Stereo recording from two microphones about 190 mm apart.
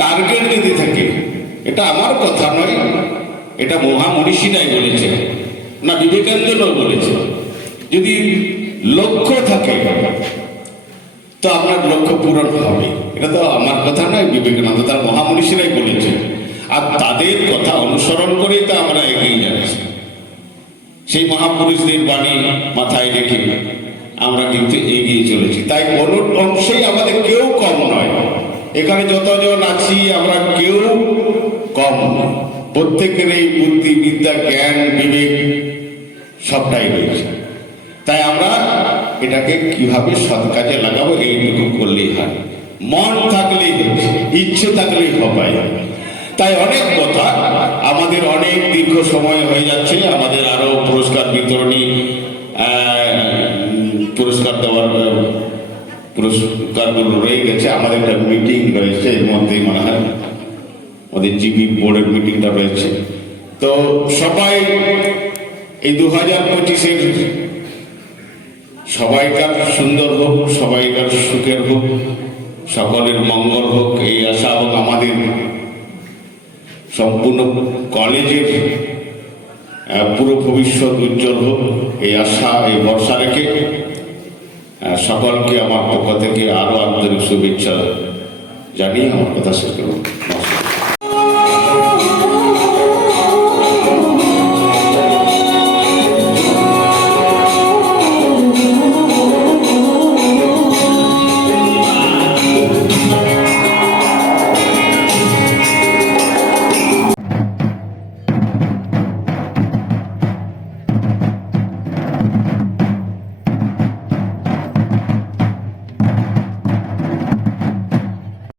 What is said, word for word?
Target যদি থাকে, এটা আমার কথা নয়, এটা মহামনীষীরাই বলেছে, না বিবেকানন্দও বলেছে, যদি লক্ষ্য থাকে তো আপনার লক্ষ্য পূরণ হবে। এটা তো আমার কথা নয়, বিবেকানন্দ তার মহামনীষীরাই বলেছে, আর তাদের কথা অনুসরণ করেই তো আমরা এগিয়ে যাচ্ছি। সেই মহাপুরুষদের বাণী মাথায় রেখে আমরা কিন্তু এগিয়ে চলেছি। তাই কোনো অংশেই আমাদের কেউ কম নয়, এখানে যতজন আছি আমরা কেউ কম নয়, প্রত্যেকের এই বুদ্ধি বিদ্যা জ্ঞান বিবেক সবটাই রয়েছে। তাই আমরা এটাকে কিভাবে সৎ কাজে লাগাবো এইটুকু করলেই হয়, মন থাকলেই হচ্ছে, ইচ্ছে থাকলেই হবে। তাই অনেক কথা, আমাদের অনেক দীর্ঘ সময় হয়ে যাচ্ছে, আমাদের আরো পুরস্কার বিতরণী পুরস্কার দেওয়ার পুরস্কারগুলো রয়ে গেছে। আমাদের একটা মিটিং রয়েছে, এর মধ্যেই মনে হয় আমাদের জিবি বোর্ডের মিটিংটা রয়েছে। তো সবাই এই দু হাজার পঁচিশের সবাইকার সুন্দর হোক, সবাইকার সুখের হোক, সকলের মঙ্গল হোক এই আশা, এবং আমাদের সম্পূর্ণ কলেজের পুরো ভবিষ্যৎ উজ্জ্বল হোক এই আশা, এই ভরসা রেখে সকলকে আমার পক্ষ থেকে আরো আন্তরিক শুভেচ্ছা জানিয়ে আমার কথা শেষ করব।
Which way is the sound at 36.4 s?
55° left (ahead or behind).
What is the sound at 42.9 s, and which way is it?
A man's voice, 55° left (ahead or behind).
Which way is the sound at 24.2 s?
60° left (ahead or behind).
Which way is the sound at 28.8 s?
55° left (ahead or behind).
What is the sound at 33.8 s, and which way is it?
A man's voice, 60° left (ahead or behind).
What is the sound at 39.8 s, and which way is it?
A man's voice, 60° left (ahead or behind).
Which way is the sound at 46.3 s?
60° left (ahead or behind).